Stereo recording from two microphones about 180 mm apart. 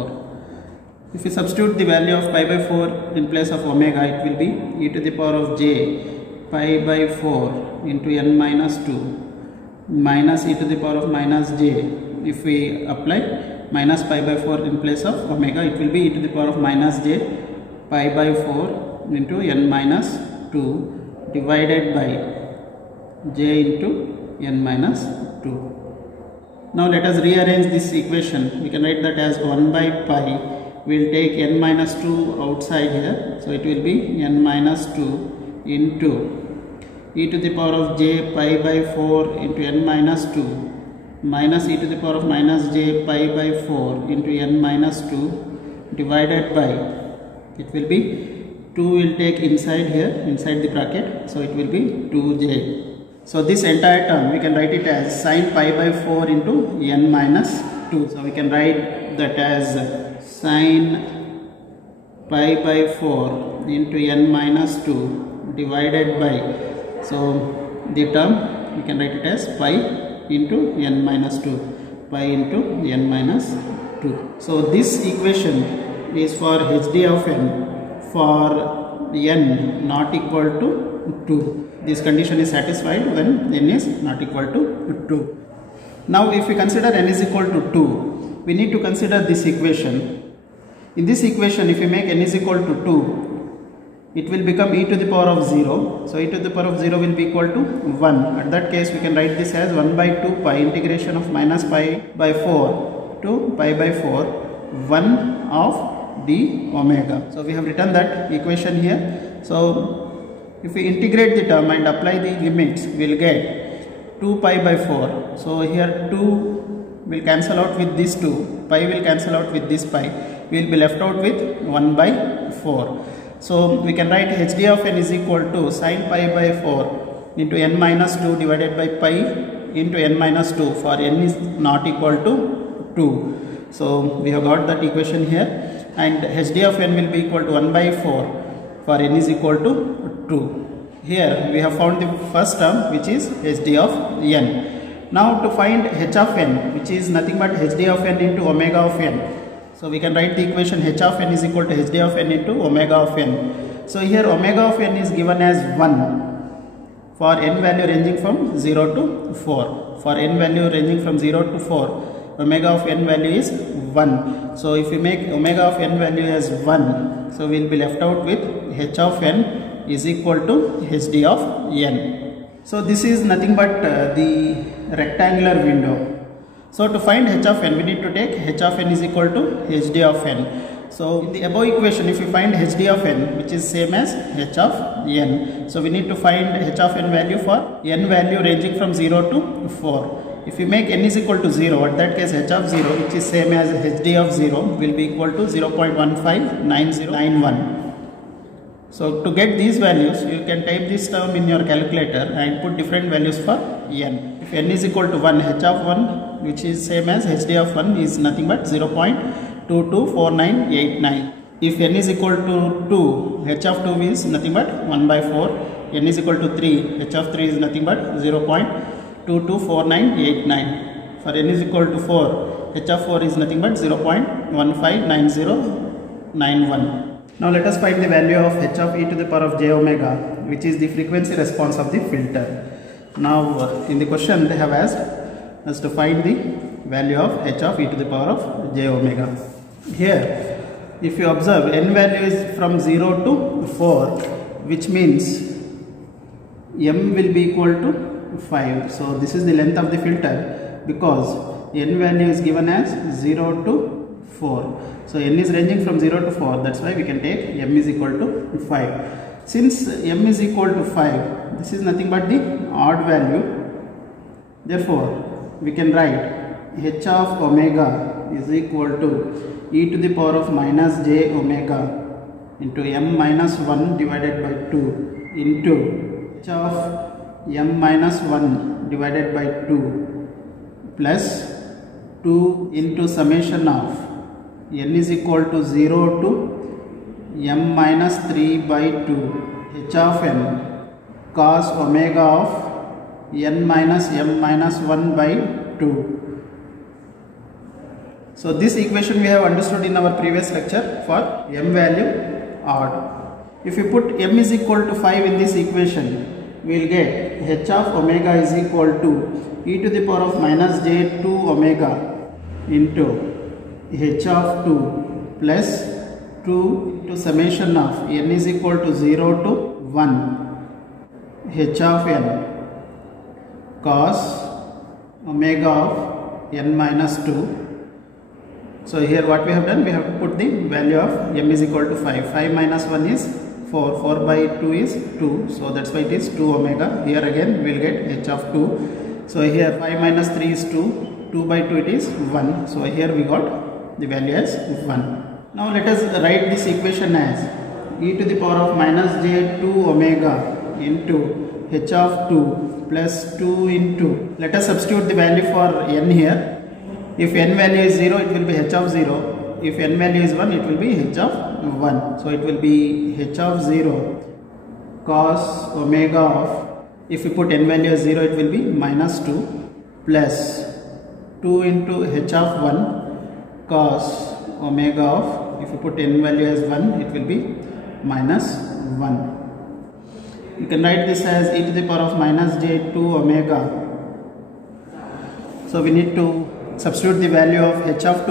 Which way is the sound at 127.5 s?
45° left (ahead or behind).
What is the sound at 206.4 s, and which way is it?
Speech, 40° left (ahead or behind).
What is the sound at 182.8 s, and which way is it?
A man's voice, 45° left (ahead or behind).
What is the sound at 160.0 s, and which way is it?
A man's voice, 45° left (ahead or behind).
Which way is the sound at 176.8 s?
45° left (ahead or behind).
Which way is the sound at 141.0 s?
40° left (ahead or behind).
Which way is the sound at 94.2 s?
45° left (ahead or behind).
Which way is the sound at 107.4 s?
50° left (ahead or behind).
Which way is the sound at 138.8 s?
45° left (ahead or behind).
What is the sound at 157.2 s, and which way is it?
A man's voice, 45° left (ahead or behind).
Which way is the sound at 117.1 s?
45° left (ahead or behind).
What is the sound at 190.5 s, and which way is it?
A man's voice, 45° left (ahead or behind).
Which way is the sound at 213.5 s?
40° left (ahead or behind).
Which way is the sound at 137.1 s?
45° left (ahead or behind).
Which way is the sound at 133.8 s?
45° left (ahead or behind).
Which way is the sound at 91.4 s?
50° left (ahead or behind).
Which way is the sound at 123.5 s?
50° left (ahead or behind).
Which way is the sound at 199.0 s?
45° left (ahead or behind).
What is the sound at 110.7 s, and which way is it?
A man's voice, 50° left (ahead or behind).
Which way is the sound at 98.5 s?
45° left (ahead or behind).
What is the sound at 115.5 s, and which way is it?
A man's voice, 50° left (ahead or behind).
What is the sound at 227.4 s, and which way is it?
A man's voice, 45° left (ahead or behind).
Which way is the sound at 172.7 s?
50° left (ahead or behind).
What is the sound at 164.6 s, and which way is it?
A man's voice, 40° left (ahead or behind).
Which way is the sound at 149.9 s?
45° left (ahead or behind).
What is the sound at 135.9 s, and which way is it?
A man's voice, 45° left (ahead or behind).